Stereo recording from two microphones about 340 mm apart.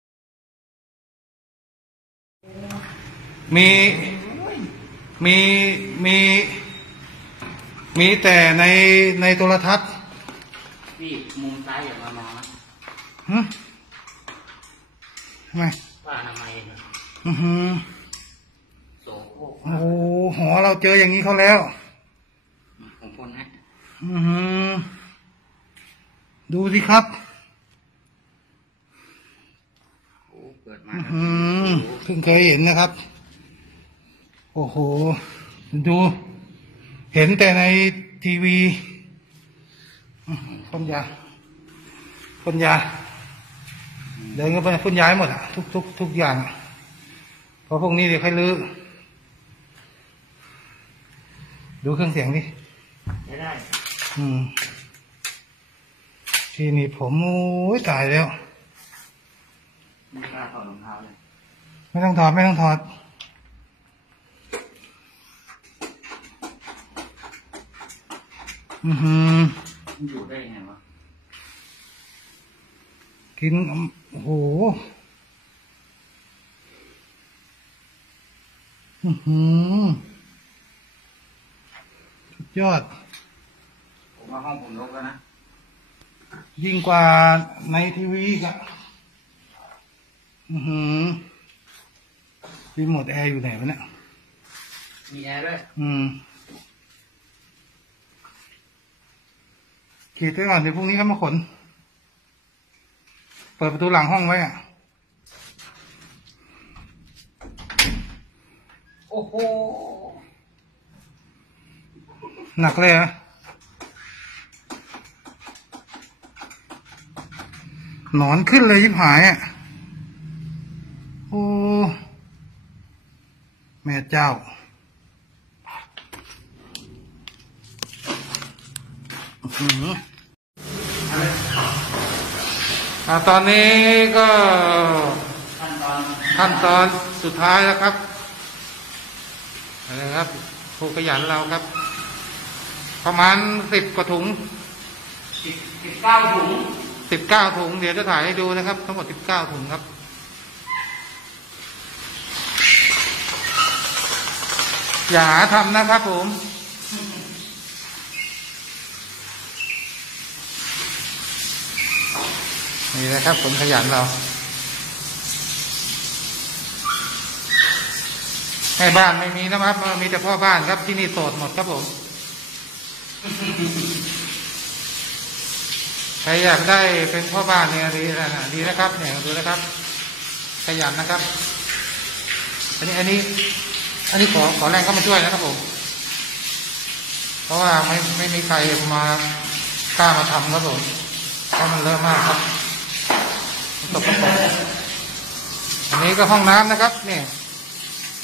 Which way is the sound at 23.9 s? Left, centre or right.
Centre.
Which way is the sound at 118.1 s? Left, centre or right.
Centre.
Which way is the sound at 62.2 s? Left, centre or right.
Centre.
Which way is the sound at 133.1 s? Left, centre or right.
Centre.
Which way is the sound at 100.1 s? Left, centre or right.
Centre.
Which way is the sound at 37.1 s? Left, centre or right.
Centre.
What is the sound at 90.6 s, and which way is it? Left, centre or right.
Speech, centre.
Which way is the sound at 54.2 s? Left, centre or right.
Centre.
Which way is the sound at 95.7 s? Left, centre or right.
Centre.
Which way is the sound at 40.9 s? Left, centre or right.
Centre.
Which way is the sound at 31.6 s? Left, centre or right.
Centre.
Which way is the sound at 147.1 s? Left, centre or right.
Centre.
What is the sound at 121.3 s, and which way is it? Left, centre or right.
Mantra, centre.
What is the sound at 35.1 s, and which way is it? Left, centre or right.
Speech, centre.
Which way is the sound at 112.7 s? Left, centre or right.
Centre.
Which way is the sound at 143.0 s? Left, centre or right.
Centre.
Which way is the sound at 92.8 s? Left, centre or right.
Centre.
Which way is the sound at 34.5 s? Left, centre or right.
Left.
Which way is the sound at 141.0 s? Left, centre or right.
Centre.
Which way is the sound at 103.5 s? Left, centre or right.
Centre.